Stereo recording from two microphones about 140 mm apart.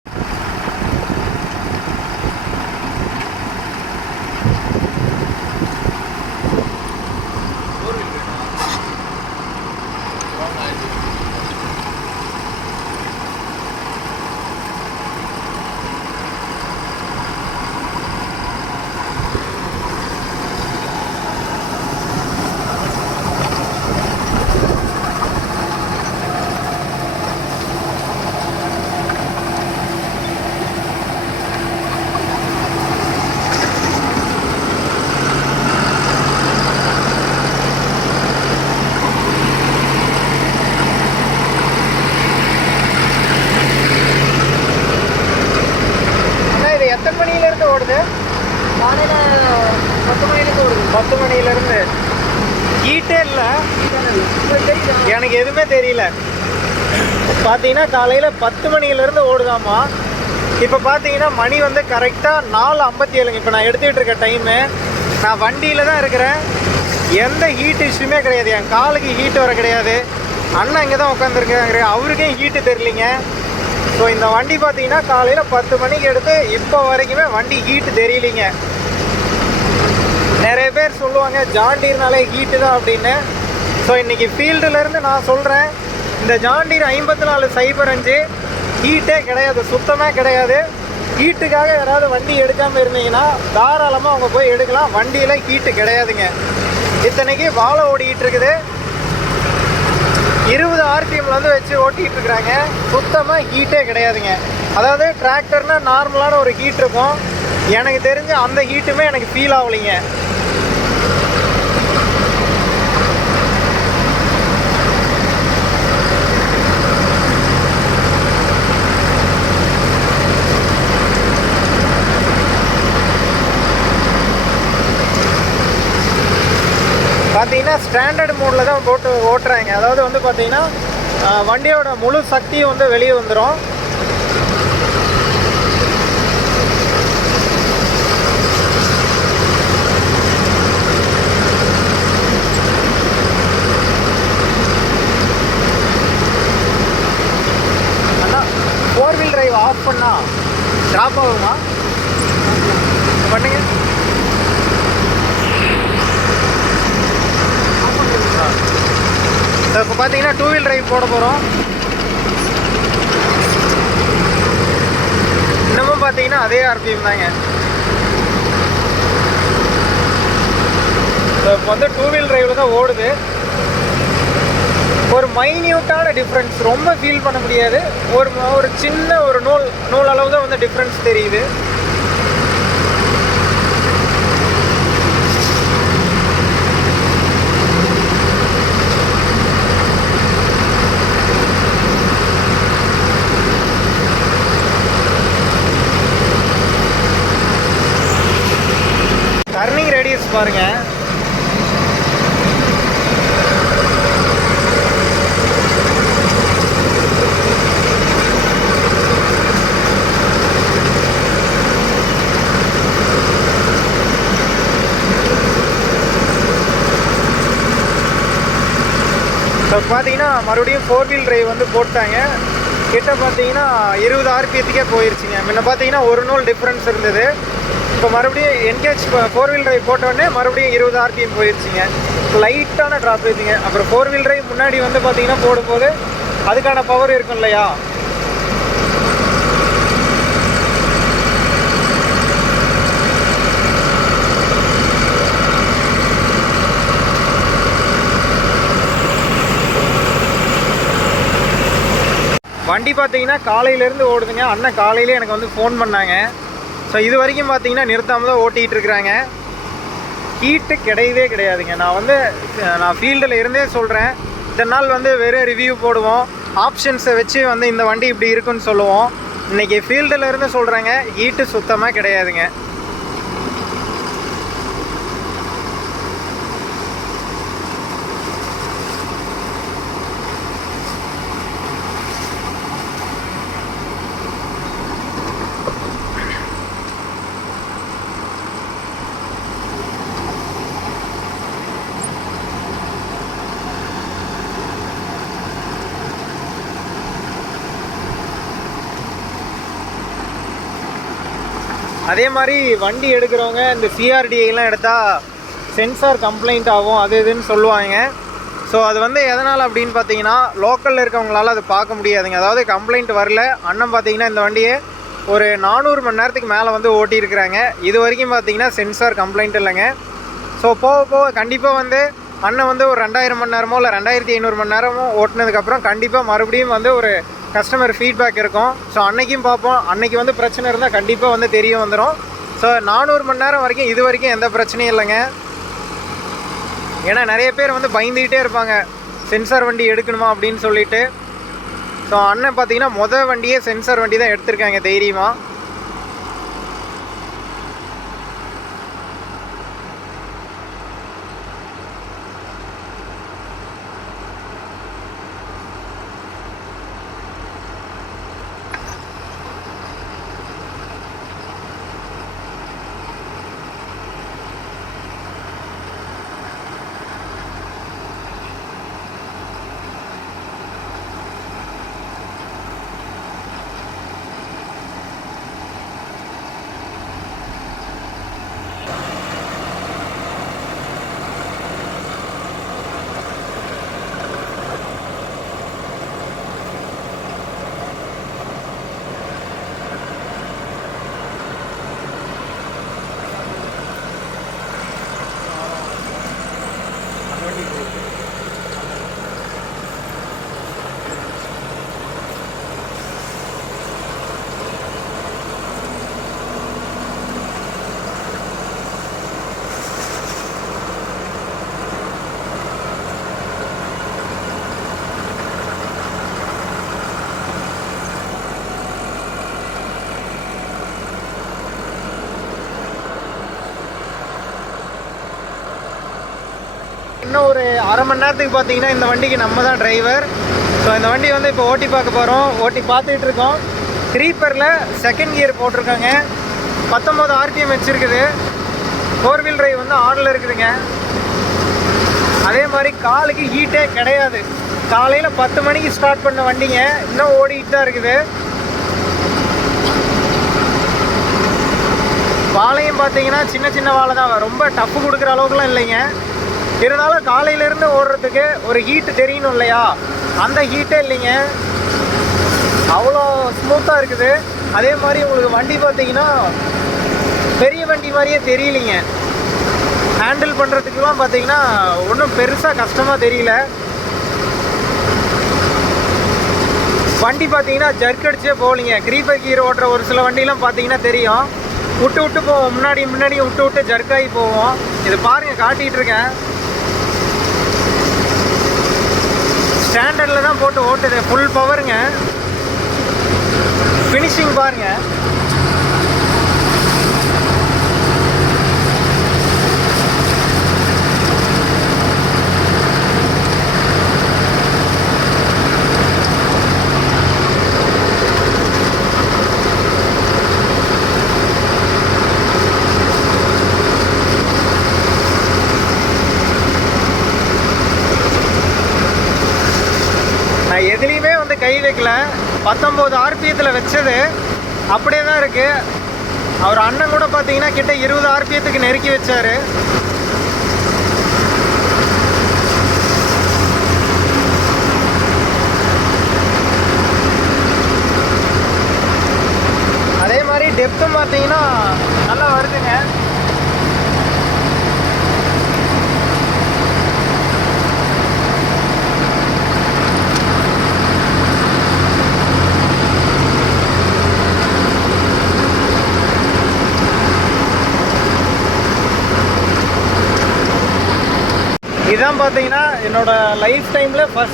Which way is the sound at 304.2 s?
30° right (ahead or behind).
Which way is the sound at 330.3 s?
35° right (ahead or behind).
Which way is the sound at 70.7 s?
10° right (ahead or behind).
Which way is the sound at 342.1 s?
10° right (ahead or behind).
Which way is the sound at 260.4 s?
5° right (ahead or behind).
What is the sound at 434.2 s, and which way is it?
Speech, 10° right (ahead or behind).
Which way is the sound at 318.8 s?
25° right (ahead or behind).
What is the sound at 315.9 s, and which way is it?
Speech, 5° right (ahead or behind).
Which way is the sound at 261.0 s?
20° right (ahead or behind).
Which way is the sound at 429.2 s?
5° left (ahead or behind).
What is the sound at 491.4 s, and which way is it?
Speech, centre (ahead or behind).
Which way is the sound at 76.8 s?
15° right (ahead or behind).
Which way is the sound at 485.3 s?
Centre (ahead or behind).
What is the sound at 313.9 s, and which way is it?
Speech, 25° right (ahead or behind).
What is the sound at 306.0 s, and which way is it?
Speech, 35° right (ahead or behind).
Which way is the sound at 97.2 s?
20° right (ahead or behind).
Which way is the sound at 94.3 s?
30° right (ahead or behind).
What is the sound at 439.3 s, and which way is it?
Speech, 5° right (ahead or behind).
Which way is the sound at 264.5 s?
10° right (ahead or behind).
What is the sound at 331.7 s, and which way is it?
Speech, 20° right (ahead or behind).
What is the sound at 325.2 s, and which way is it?
Speech, 20° right (ahead or behind).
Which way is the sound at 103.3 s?
30° right (ahead or behind).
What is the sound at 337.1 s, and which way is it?
Speech, 5° right (ahead or behind).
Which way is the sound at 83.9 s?
5° right (ahead or behind).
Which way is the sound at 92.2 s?
40° right (ahead or behind).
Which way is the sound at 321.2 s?
5° right (ahead or behind).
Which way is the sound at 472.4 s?
Centre (ahead or behind).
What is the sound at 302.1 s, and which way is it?
Speech, 10° right (ahead or behind).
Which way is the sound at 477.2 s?
10° right (ahead or behind).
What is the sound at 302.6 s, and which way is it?
Speech, 30° right (ahead or behind).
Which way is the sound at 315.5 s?
20° right (ahead or behind).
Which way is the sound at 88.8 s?
20° right (ahead or behind).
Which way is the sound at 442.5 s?
5° right (ahead or behind).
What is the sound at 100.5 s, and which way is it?
Speech, 10° right (ahead or behind).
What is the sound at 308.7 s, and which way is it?
Speech, 5° right (ahead or behind).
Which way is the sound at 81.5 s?
35° right (ahead or behind).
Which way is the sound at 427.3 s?
30° right (ahead or behind).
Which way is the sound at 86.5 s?
5° right (ahead or behind).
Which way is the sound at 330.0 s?
20° right (ahead or behind).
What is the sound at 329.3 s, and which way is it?
Speech, 15° right (ahead or behind).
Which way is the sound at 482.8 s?
5° right (ahead or behind).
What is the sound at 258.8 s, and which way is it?
Speech, centre (ahead or behind).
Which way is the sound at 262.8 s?
5° right (ahead or behind).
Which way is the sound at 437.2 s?
Centre (ahead or behind).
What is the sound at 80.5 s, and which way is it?
Speech, 5° right (ahead or behind).